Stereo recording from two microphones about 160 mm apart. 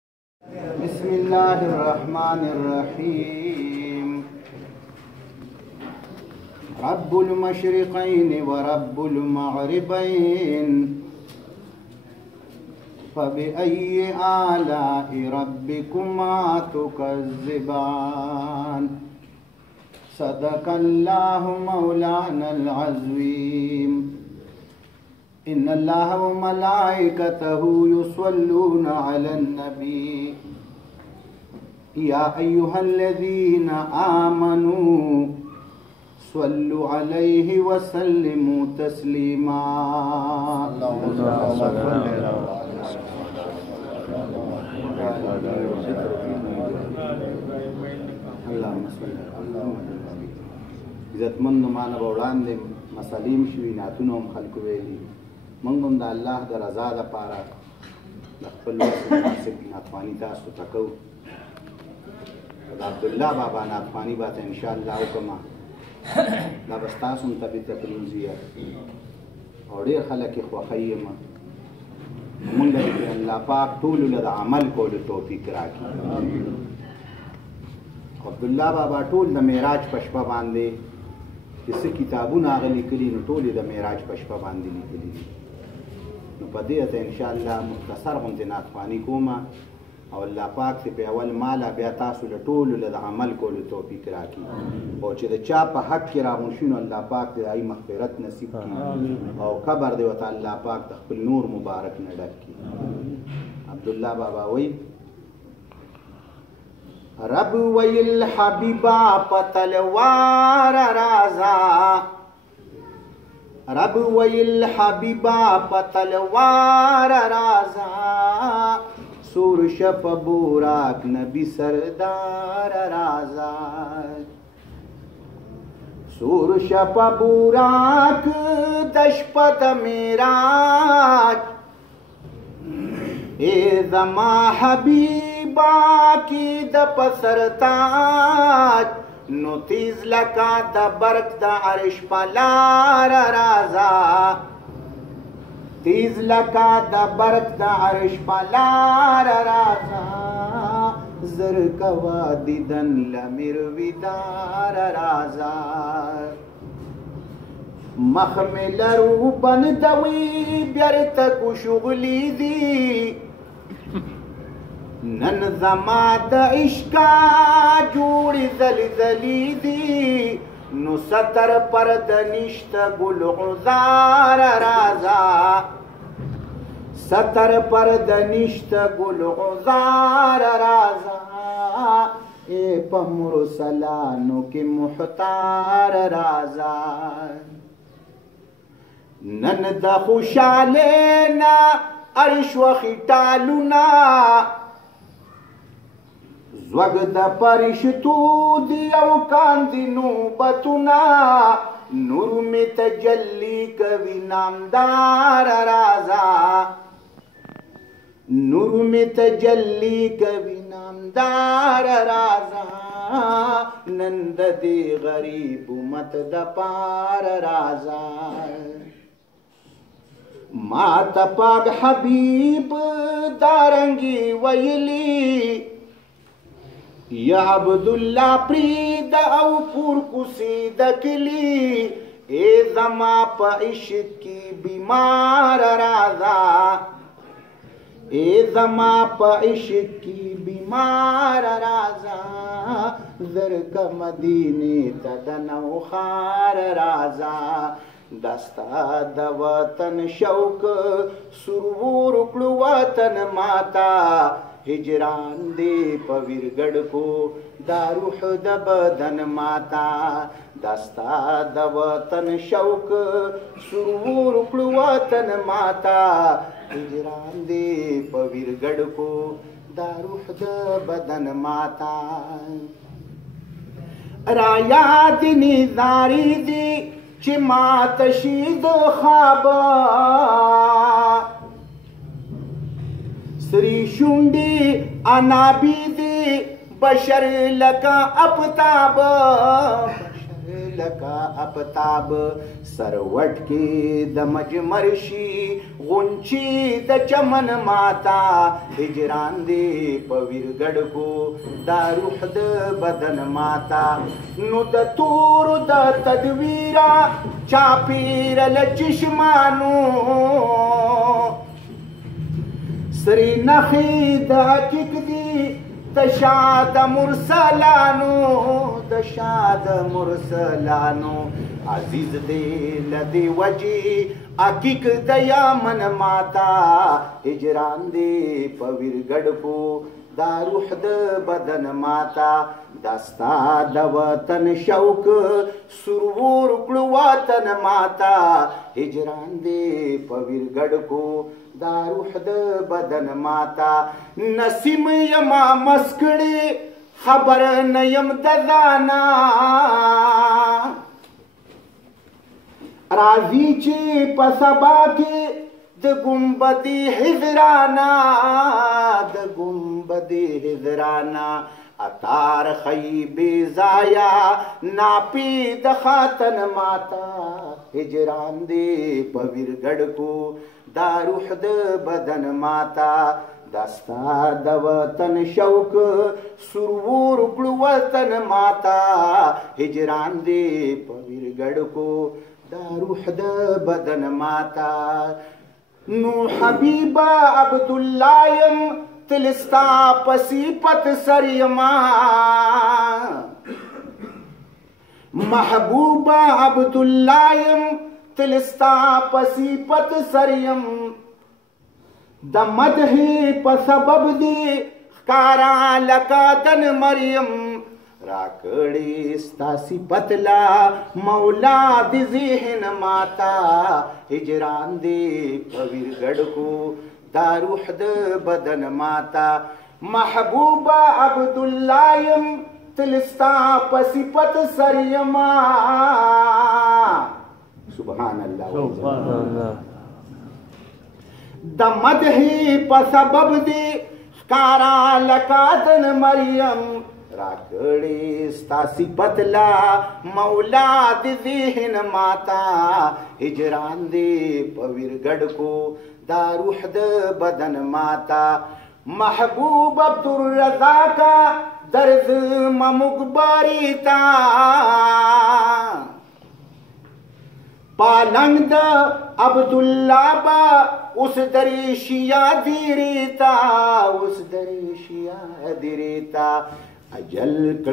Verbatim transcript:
बिस्मिल्लाहिर्रहमानिर्रहीम। रब्बुल मशरिक़ैन व रब्बुल मग़रिबैन फ़बिअय्यि आलाइ रब्बिकुमा तुकज़्ज़िबान। सदक़ल्लाहु मौलानल अज़ीम। इन्नल्लाह व मलाइकतहु युसल्लूना अलन नबी या अय्युहल्लज़ीना आमनू सल्लु अलैहि व सल्लिमू तस्लीमा। इज़्ज़तमंद मानव वड़ांदे मसालीम शुई नातुनो खल्क वेली मंगम दा अल्लाह दा रज़ा दा पारा लखल से नातवानी तासु तकौ अब्दुल्ला बाबा नातवानी बात इंशाअल्लाह कमा दा बस्तासुम तबी तकरूजिया और ये खलक ख्वखयम मंगल के अल्लाह पाक तूल लदा अमल को तौफीक राखी। अब्दुल्ला बाबा टूल द मेराज पशपा बांधे जिससे किताबुन आगली कली न टोल द मेराज पशपा बांधे निकली न पदे अत इंशाअल्लाह मुख्तसर हमते नातवानी कोमा और अल्लाह पाक से पे अवल माला बेतासु ल टोल ल अमल को तौफीक राखी और चे चा प हक के रामुशिन अल्लाह पाक दे आई मगफिरत नसीब की और खबर दे वता अल्लाह पाक तखल नूर मुबारक न डक की। अब्दुल्ला बाबा वही रब वैल हबीबा पतलवार राजा रब वैल हबीबा पतलवार राजा सुरशप बुराक नबी सरदार राजा सुरशप बुराक दशपत मेराज ए ज़मा हबीबा की दपसरताज नोतीज लका द बरक द अर्श पलार राजा तीज लका द बरक द अर्श पलार राजा ज़रकवा दिदन लमिर विदार राजा मखमिल Ruben Devi ब्यर्त कुशुगली the none Zama the इश्का जोड़ी जली जली दी नु सतर परद निश्त गुल उज़ार राजा सतर परद निश्त गुल उज़ार राजा ए पमुरसलानो के मुख्तार राजा नन द खुशाले ना अर्श व खिटालुना ज़्वगद परिश्तू दियो कांदिनु बतुना नूर में तजल्ली कवि नामदार राजा नूर में तजल्ली कवि नामदार राजा नंद दे गरीब मत द पार राजा मात पाग हबीब दारंगी वयली या अब्दुल्ला प्रीद औ पुरकुसी दकली ए ज़मा प इश्क की बीमार राजा ए ज़मा प इश्क की बीमार राजा ज़र्क मदीने तदनौ खार राजा दस्ता द वतन शौक सुरवूर उकड़ू वतन माता हिजरान दे पविरगढ़ को दारुह द बदन माता दस्ता द वतन शौक सुरवूर उकड़ू वतन माता हिजरान दे पविरगढ़ को दारुह द बदन माता रायात निजारी दी चिमात शीद खाबा श्री शुंडी अनाबीदी बशर लका अपताब बशर लका अपताब सरवट के दमज मर्शी गुंची द चमन माता हिजरान दे पविरगढ़ को दारुह द बदन माता नुद तूर द तदवीरा चापीरल चिश्मानो श्री नखी दकिक दी दशाद मुरसलानो दशाद मुरसलानो अजीज दे लदी वजी अकिक दया मन माता हिजरान दे पविरगढ़ को दारुह द बदन माता दस्ता द वतन शौक सुरवूर उकड़ू वतन माता हिजरान दे पविरगढ़ को दारुह द बदन माता नसीम यमा मस्कड़ी खबर नयम ददाना राजी ची पसबा के द गुम्बदी हिजराना द गुम्बदी हिजराना अतार खई बेजाया नापी द खातन माता हिजरान दे पविरगढ़ को दारुह द बदन माता दस्ता द वतन शौक सुरवूर उकड़ू वतन माता हिजरान दे पविरगढ़ को दारुह द बदन माता नू हबीबा अब्दुल्लायम तिलिस्ता पसीपत सरियमा महबूबा अब्दुल्लायम तिलिस्ता पसीपत सरियम दमद ही पसबब दी कारा लकातन मरियम राकड़ी स्तासी पतला मौला दिज़ेहन माता हिजरान दे पविरगढ़ को दारुह द बदन माता महबूबा अब्दुल्लायम तिलिस्ता पसीपत सरियमा सुभान अल्लाह दमद ही पसबब दी कारा लकातन मरियम राकड़ी स्तासी पतला मौला दिज़ेहन माता हिजरान दे पविरगढ़ को दारुह द बदन माता महबूब अब्दुर रज़ा का दर्द ममुकबरीता पालंग द अब्दुल्ला बा उस दरीशिया दिरीता उस दरीशिया दिरीता अजल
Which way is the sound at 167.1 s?
15° right (ahead or behind).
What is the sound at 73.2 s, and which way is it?
A man's voice, 20° left (ahead or behind).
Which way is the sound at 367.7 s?
15° left (ahead or behind).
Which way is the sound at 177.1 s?
15° left (ahead or behind).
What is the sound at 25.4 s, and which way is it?
Speech, 15° left (ahead or behind).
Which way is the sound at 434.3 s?
5° left (ahead or behind).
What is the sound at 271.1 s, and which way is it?
Speech, 5° left (ahead or behind).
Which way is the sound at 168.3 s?
15° left (ahead or behind).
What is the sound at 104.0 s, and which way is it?
Speech, 10° left (ahead or behind).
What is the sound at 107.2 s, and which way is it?
Speech, 10° left (ahead or behind).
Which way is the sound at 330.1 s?
10° left (ahead or behind).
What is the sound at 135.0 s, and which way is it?
Music, 10° left (ahead or behind).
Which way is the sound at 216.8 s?
5° right (ahead or behind).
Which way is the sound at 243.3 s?
5° right (ahead or behind).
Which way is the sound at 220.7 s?
Centre (ahead or behind).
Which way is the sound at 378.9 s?
5° left (ahead or behind).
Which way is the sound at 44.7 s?
Centre (ahead or behind).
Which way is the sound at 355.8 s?
15° left (ahead or behind).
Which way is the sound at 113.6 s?
10° left (ahead or behind).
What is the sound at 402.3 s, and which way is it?
Speech, 10° left (ahead or behind).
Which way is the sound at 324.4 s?
5° left (ahead or behind).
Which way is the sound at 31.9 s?
15° left (ahead or behind).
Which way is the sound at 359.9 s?
Centre (ahead or behind).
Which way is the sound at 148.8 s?
15° right (ahead or behind).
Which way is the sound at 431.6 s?
5° left (ahead or behind).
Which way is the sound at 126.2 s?
15° left (ahead or behind).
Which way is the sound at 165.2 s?
10° left (ahead or behind).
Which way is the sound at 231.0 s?
5° right (ahead or behind).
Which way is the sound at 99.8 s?
10° left (ahead or behind).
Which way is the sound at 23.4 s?
20° left (ahead or behind).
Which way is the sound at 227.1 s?
Centre (ahead or behind).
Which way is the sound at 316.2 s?
10° left (ahead or behind).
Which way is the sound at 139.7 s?
5° left (ahead or behind).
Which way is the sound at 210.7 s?
Centre (ahead or behind).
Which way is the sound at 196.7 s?
15° left (ahead or behind).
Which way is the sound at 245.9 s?
Centre (ahead or behind).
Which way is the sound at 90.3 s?
15° left (ahead or behind).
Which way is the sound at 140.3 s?
5° left (ahead or behind).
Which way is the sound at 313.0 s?
10° left (ahead or behind).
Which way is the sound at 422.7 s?
15° left (ahead or behind).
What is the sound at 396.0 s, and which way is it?
Speech, 5° left (ahead or behind).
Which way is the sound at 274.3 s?
5° left (ahead or behind).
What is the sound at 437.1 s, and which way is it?
Speech, 15° left (ahead or behind).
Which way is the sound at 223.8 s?
5° left (ahead or behind).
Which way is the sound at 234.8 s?
Centre (ahead or behind).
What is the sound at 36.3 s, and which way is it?
Speech, 15° left (ahead or behind).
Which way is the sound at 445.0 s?
5° left (ahead or behind).